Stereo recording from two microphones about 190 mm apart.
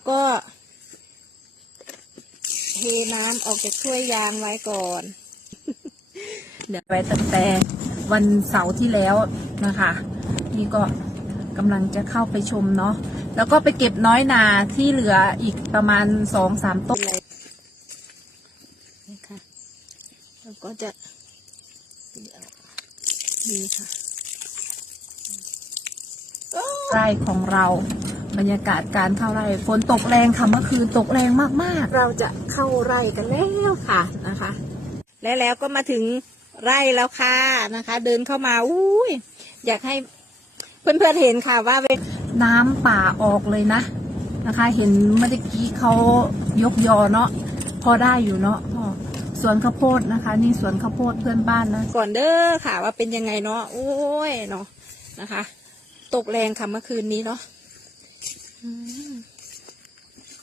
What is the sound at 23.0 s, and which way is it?
Crumpling, 45° left (ahead or behind).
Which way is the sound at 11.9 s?
Centre (ahead or behind).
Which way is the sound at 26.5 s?
15° right (ahead or behind).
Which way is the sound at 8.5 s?
15° right (ahead or behind).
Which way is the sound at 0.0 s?
20° right (ahead or behind).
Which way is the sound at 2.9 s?
15° right (ahead or behind).